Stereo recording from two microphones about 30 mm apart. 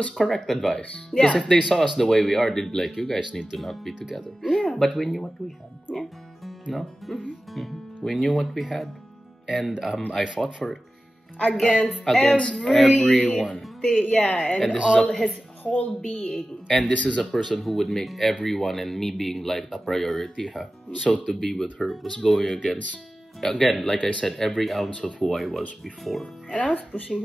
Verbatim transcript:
was correct advice. Yeah. Because if they saw us the way we are, they'd be like, you guys need to not be together. Yeah. But we knew what we had. Yeah. No? Mm-hmm. Mm-hmm. We knew what we had. And um, I fought for it. Against, uh, against every, everyone. The, yeah, and, and all a, his whole being. And this is a person who would make everyone, and me being like a priority. Huh? Mm-hmm. So to be with her was going against, again, like I said, every ounce of who I was before. And I was pushing her.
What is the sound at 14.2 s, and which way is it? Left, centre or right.
Speech, centre.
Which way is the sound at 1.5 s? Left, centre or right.
Centre.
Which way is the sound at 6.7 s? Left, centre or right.
Centre.